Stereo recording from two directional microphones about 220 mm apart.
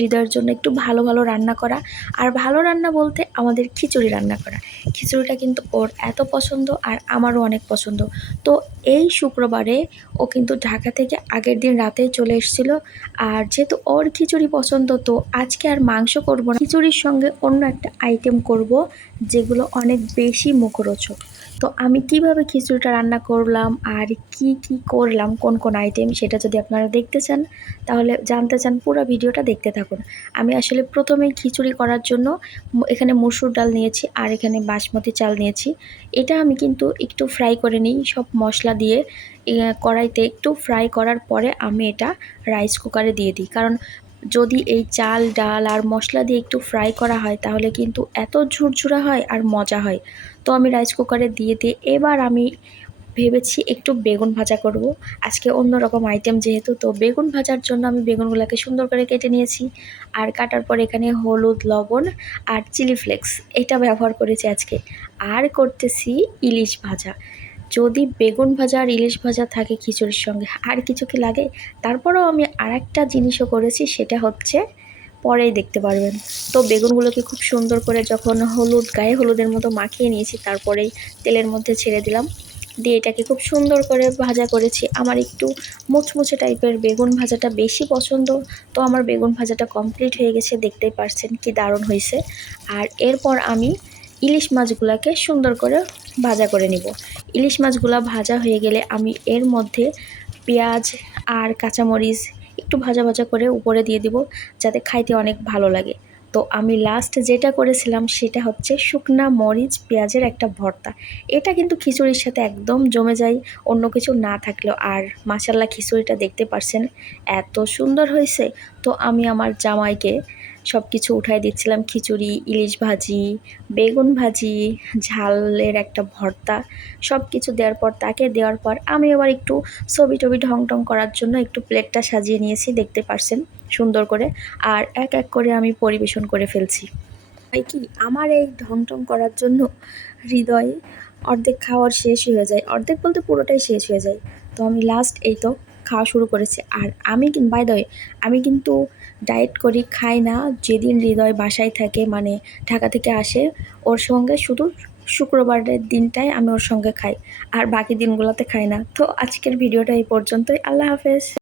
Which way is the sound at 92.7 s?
Centre (ahead or behind).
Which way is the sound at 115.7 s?
10° right (ahead or behind).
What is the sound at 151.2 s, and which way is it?
Speech, 20° right (ahead or behind).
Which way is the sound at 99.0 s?
Centre (ahead or behind).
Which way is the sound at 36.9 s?
10° right (ahead or behind).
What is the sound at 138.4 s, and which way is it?
Speech, 15° right (ahead or behind).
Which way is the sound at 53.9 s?
15° right (ahead or behind).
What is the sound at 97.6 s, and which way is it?
Speech, 15° right (ahead or behind).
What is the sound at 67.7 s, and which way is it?
Speech, 5° right (ahead or behind).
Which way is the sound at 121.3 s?
10° right (ahead or behind).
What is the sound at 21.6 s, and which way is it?
Speech, 10° right (ahead or behind).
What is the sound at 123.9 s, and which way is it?
A woman's voice, 15° right (ahead or behind).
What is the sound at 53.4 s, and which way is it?
Speech, 15° left (ahead or behind).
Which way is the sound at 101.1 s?
10° right (ahead or behind).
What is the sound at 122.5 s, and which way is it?
A woman's voice, 10° right (ahead or behind).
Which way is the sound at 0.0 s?
5° right (ahead or behind).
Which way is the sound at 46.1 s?
10° right (ahead or behind).